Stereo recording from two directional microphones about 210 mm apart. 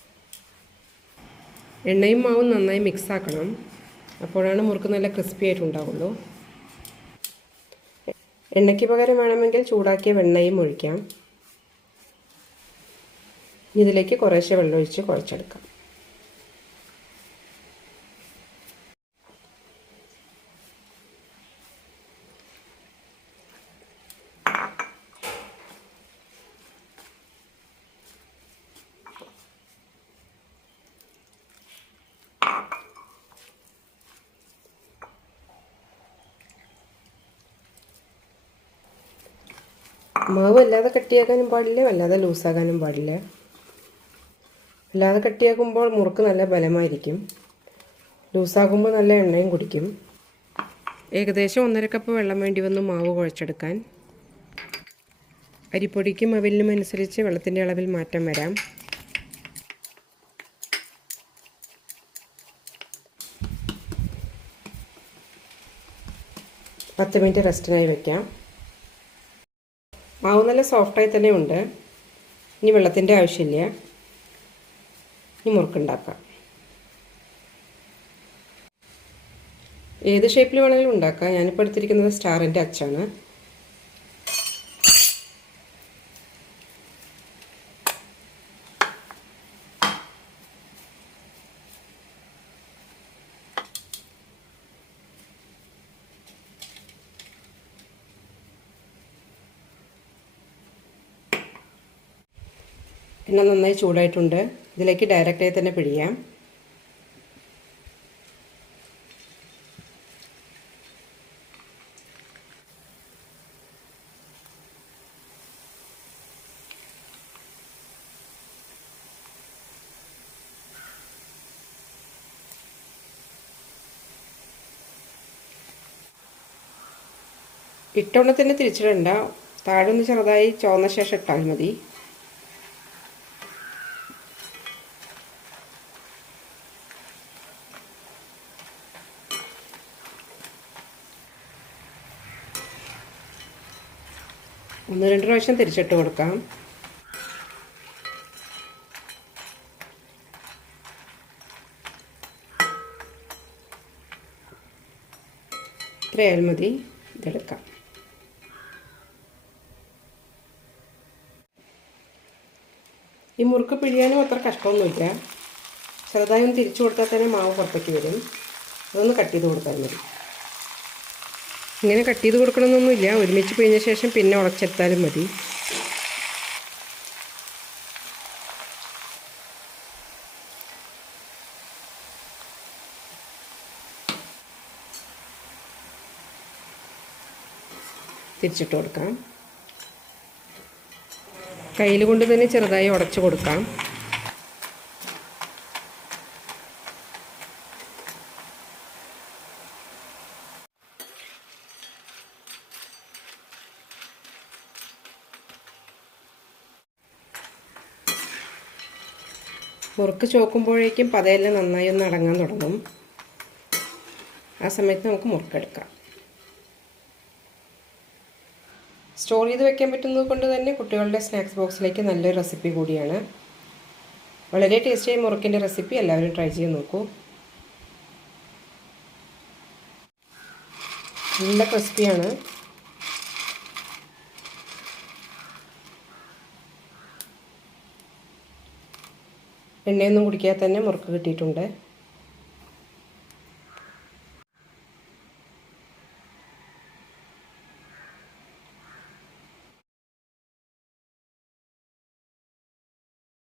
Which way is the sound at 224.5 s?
Centre (ahead or behind).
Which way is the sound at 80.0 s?
25° left (ahead or behind).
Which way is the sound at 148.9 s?
5° right (ahead or behind).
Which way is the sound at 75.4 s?
25° left (ahead or behind).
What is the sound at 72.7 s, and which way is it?
Speech, 30° left (ahead or behind).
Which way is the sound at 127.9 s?
35° left (ahead or behind).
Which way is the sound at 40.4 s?
20° left (ahead or behind).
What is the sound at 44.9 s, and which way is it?
Speech, 20° left (ahead or behind).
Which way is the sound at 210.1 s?
40° left (ahead or behind).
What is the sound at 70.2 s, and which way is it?
Speech, 25° left (ahead or behind).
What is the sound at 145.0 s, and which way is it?
Speech, 35° left (ahead or behind).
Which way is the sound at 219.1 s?
Centre (ahead or behind).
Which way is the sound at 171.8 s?
Centre (ahead or behind).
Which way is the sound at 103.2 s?
35° left (ahead or behind).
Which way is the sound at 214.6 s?
40° left (ahead or behind).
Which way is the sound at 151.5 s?
10° right (ahead or behind).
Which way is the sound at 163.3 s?
30° left (ahead or behind).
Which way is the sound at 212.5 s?
10° right (ahead or behind).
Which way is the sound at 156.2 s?
35° left (ahead or behind).